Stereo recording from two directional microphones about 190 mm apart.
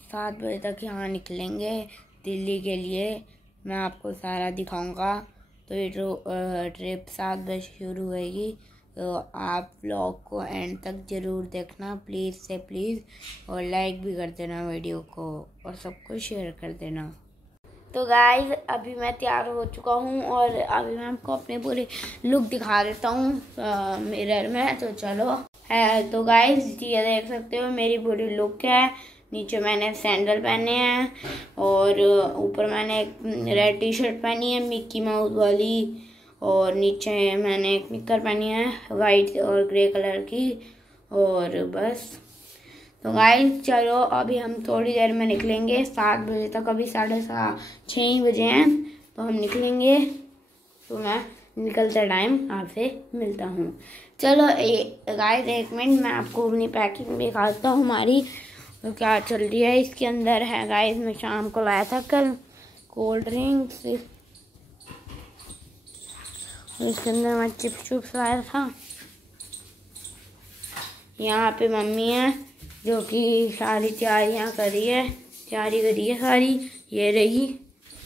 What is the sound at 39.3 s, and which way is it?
A woman's voice, 5° left (ahead or behind).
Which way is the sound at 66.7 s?
20° left (ahead or behind).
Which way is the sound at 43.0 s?
Centre (ahead or behind).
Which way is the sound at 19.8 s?
5° left (ahead or behind).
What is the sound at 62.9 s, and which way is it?
Speech, 20° right (ahead or behind).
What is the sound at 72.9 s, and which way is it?
A woman's voice, 15° left (ahead or behind).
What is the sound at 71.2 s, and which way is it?
A woman's voice, 10° right (ahead or behind).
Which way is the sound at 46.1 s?
15° left (ahead or behind).